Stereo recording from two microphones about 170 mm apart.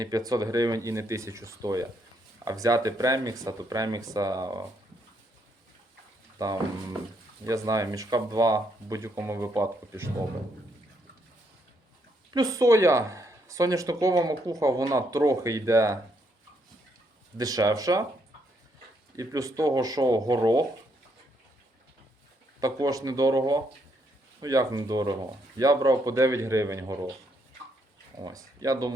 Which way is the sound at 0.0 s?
20° right (ahead or behind).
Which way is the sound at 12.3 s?
20° right (ahead or behind).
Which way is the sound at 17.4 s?
20° right (ahead or behind).